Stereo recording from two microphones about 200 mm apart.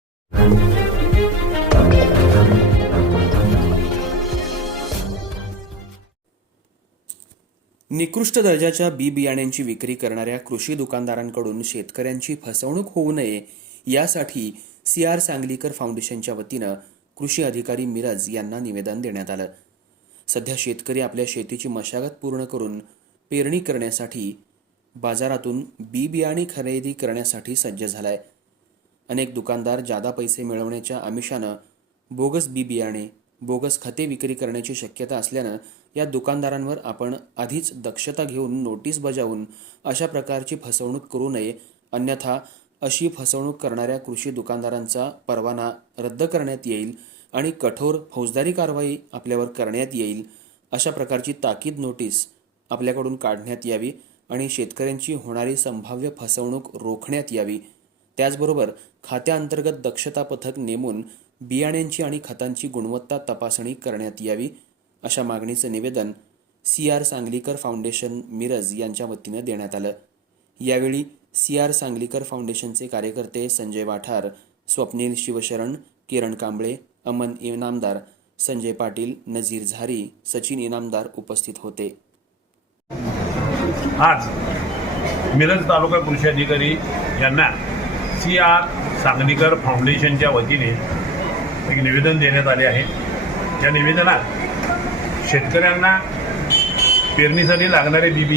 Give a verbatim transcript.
निकृष्ट दर्जाच्या बी बियाण्यांची विक्री करणाऱ्या कृषी दुकानदारांकडून शेतकऱ्यांची फसवणूक होऊ नये यासाठी सी आर सांगलीकर फाउंडेशनच्या वतीनं कृषी अधिकारी मिरज यांना निवेदन देण्यात आलं। सध्या शेतकरी आपल्या शेतीची मशागत पूर्ण करून पेरणी करण्यासाठी बाजारातून बी बियाणे खरेदी करण्यासाठी सज्ज झालाय। अनेक दुकानदार जादा पैसे मिळवण्याच्या आमिषानं बोगस बी बियाणे, बोगस खते विक्री करण्याची शक्यता असल्यानं या दुकानदारांवर आपण आधीच दक्षता घेऊन नोटीस बजावून अशा प्रकारची फसवणूक करू नये, अन्यथा अशी फसवणूक करणाऱ्या कृषी दुकानदारांचा परवाना रद्द करण्यात येईल आणि कठोर फौजदारी कारवाई आपल्यावर करण्यात येईल अशा प्रकारची ताकीद नोटीस आपल्याकडून काढण्यात यावी आणि शेतकऱ्यांची होणारी संभाव्य फसवणूक रोखण्यात यावी। त्याचबरोबर खात्याअंतर्गत दक्षता पथक नेमून बियाण्यांची आणि खतांची गुणवत्ता तपासणी करण्यात यावी अशा मागणीचे निवेदन C R Sanglikar foundation Miraj यांच्या वतीने देण्यात आलं। यावेळी सी आर सांगलीकर फाउंडेशनचे कार्यकर्ते संजय वाठार, स्वप्नील शिवशरण, किरण कांबळे, अमन इनामदार, संजय पाटील, नजीर झारी, सचिन इनामदार उपस्थित होते। आज मिरज तालुका कृषी अधिकारी यांना सी आर सांगलीकर फाउंडेशनच्या वतीने एक निवेदन देण्यात आले आहे। या निवेदनात शेतकऱ्यांना पेरणीसाठी लागणारे बी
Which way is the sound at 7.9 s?
50° right (ahead or behind).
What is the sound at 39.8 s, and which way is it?
Speech, 50° right (ahead or behind).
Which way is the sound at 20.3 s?
45° right (ahead or behind).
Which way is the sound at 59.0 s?
50° right (ahead or behind).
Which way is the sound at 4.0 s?
Centre (ahead or behind).